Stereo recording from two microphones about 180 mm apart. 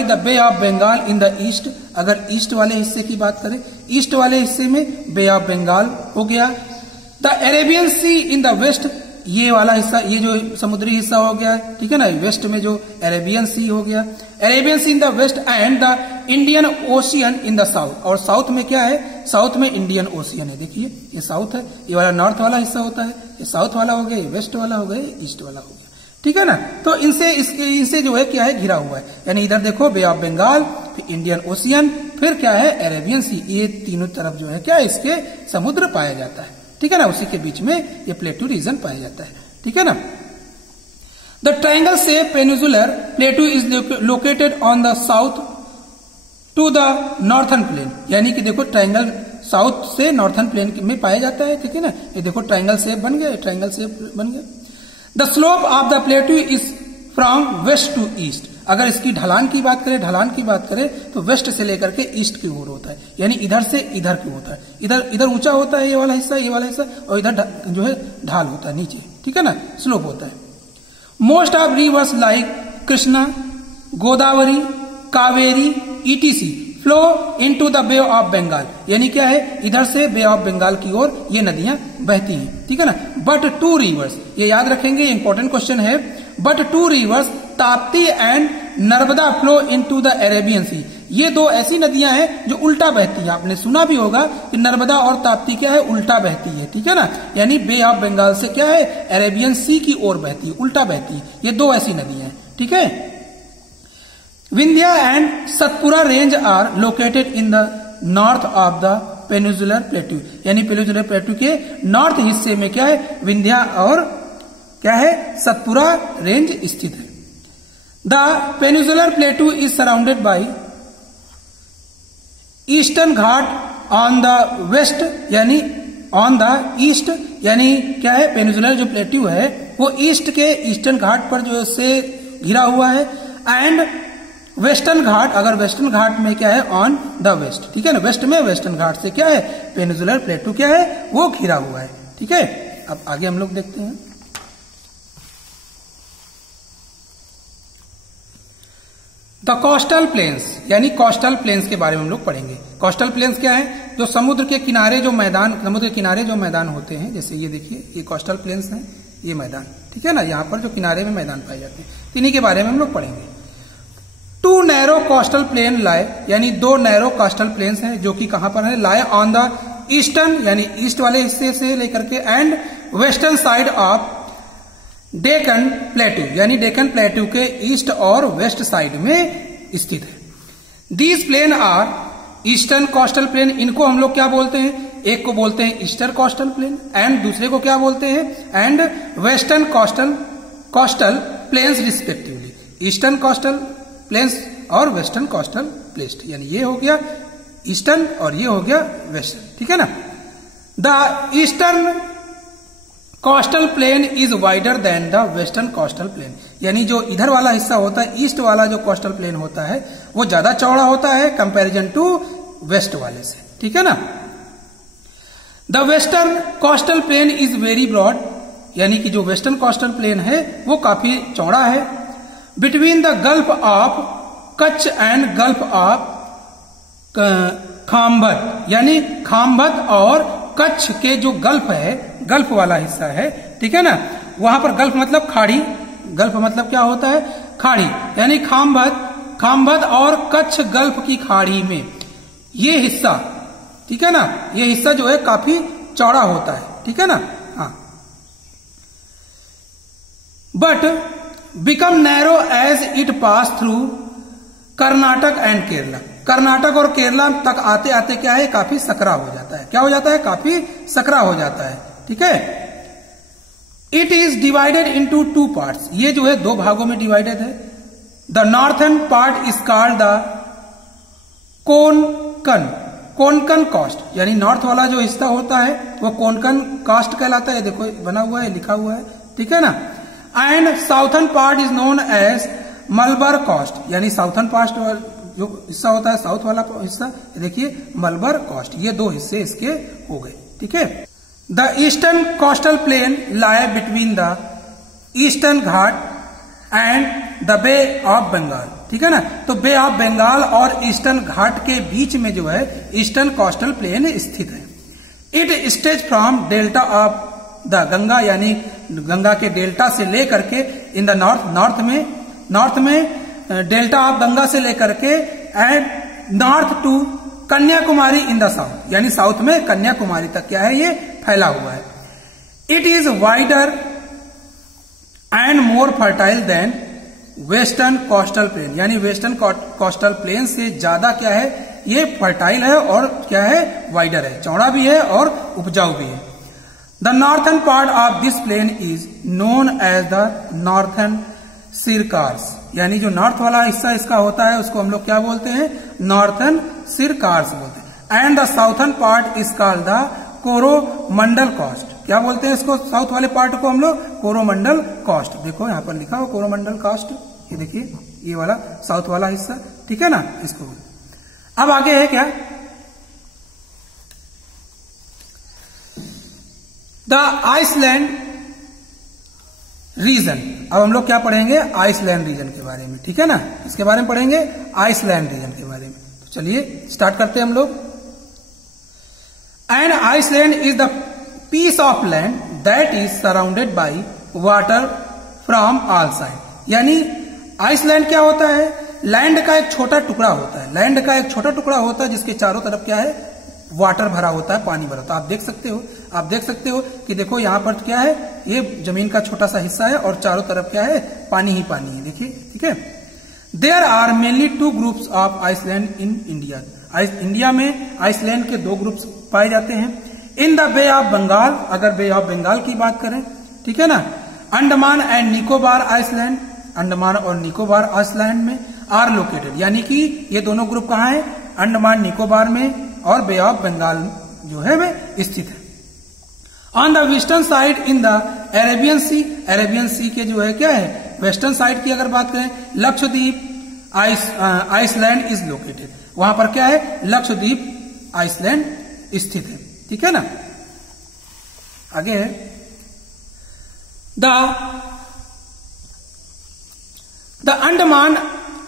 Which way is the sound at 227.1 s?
25° right (ahead or behind).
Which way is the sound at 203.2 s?
25° right (ahead or behind).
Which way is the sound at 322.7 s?
15° right (ahead or behind).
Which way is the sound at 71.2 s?
25° right (ahead or behind).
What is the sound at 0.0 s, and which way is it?
A man's voice, 25° right (ahead or behind).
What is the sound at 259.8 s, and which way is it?
A man's voice, 20° right (ahead or behind).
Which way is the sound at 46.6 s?
30° right (ahead or behind).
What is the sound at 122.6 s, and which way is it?
A woman's voice, 25° right (ahead or behind).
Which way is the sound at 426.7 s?
20° right (ahead or behind).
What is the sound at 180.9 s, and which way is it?
A man's voice, 25° right (ahead or behind).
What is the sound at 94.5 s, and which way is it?
A woman's voice, 25° right (ahead or behind).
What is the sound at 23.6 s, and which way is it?
A man's voice, 25° right (ahead or behind).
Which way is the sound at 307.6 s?
15° right (ahead or behind).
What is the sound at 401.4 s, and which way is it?
A man's voice, 15° right (ahead or behind).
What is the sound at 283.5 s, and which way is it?
A man's voice, 20° right (ahead or behind).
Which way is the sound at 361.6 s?
15° right (ahead or behind).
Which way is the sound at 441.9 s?
15° right (ahead or behind).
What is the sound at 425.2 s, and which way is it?
Speech, 15° right (ahead or behind).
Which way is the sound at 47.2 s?
30° right (ahead or behind).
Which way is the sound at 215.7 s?
25° right (ahead or behind).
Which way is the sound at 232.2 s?
10° right (ahead or behind).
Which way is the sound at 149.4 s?
25° right (ahead or behind).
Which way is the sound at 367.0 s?
20° right (ahead or behind).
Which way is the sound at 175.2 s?
20° right (ahead or behind).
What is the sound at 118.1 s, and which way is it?
A woman's voice, 25° right (ahead or behind).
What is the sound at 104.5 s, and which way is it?
A woman's voice, 25° right (ahead or behind).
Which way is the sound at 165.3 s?
20° right (ahead or behind).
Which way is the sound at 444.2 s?
25° right (ahead or behind).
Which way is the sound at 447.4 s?
25° right (ahead or behind).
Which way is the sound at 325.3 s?
15° right (ahead or behind).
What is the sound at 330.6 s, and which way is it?
A woman's voice, 15° right (ahead or behind).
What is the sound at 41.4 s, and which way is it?
A man's voice, 25° right (ahead or behind).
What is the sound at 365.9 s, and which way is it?
Music, 15° right (ahead or behind).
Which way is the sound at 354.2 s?
15° right (ahead or behind).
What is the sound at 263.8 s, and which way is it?
A man's voice, 20° right (ahead or behind).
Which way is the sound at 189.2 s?
20° right (ahead or behind).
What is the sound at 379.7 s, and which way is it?
A man's voice, 20° right (ahead or behind).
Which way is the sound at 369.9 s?
20° right (ahead or behind).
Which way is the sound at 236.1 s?
20° right (ahead or behind).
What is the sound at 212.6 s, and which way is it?
A man's voice, 20° right (ahead or behind).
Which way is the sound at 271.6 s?
25° right (ahead or behind).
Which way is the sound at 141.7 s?
20° right (ahead or behind).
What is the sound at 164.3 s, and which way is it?
A man's voice, 25° right (ahead or behind).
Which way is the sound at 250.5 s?
25° right (ahead or behind).